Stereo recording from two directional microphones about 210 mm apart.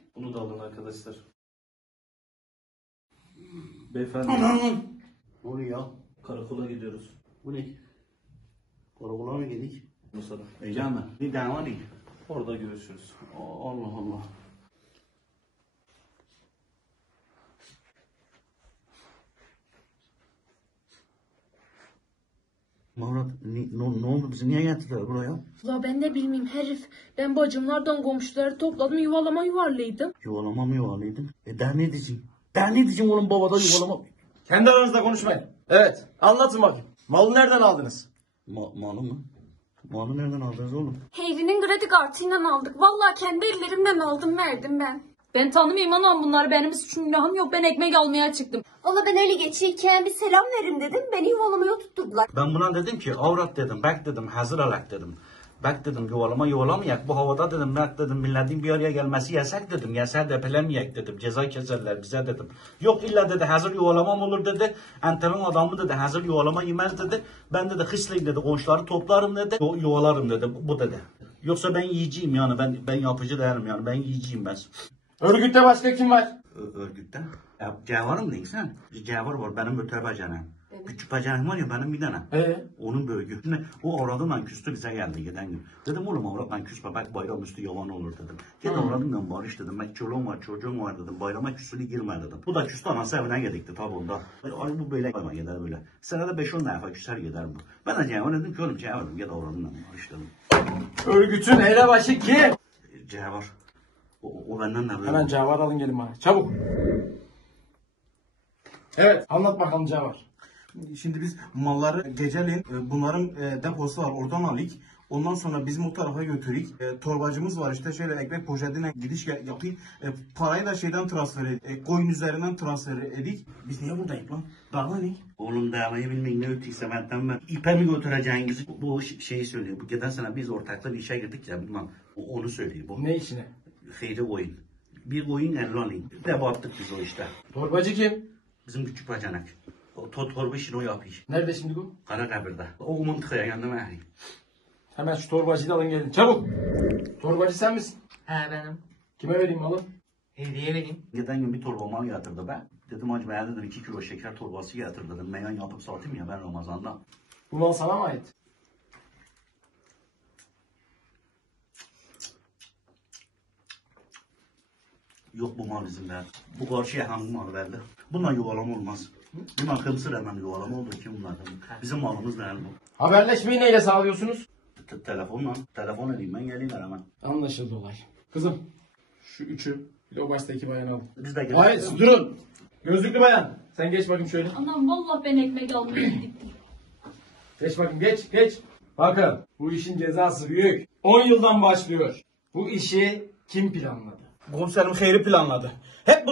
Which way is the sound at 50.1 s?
15° right (ahead or behind).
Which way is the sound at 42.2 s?
10° right (ahead or behind).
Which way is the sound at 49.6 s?
50° right (ahead or behind).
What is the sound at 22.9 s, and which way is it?
A man's voice, 15° right (ahead or behind).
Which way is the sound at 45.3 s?
20° right (ahead or behind).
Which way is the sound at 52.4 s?
Centre (ahead or behind).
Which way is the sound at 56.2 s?
Centre (ahead or behind).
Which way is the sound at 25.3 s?
Centre (ahead or behind).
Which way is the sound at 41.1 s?
Centre (ahead or behind).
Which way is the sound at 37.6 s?
35° right (ahead or behind).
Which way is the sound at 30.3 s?
10° right (ahead or behind).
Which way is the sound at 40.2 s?
15° right (ahead or behind).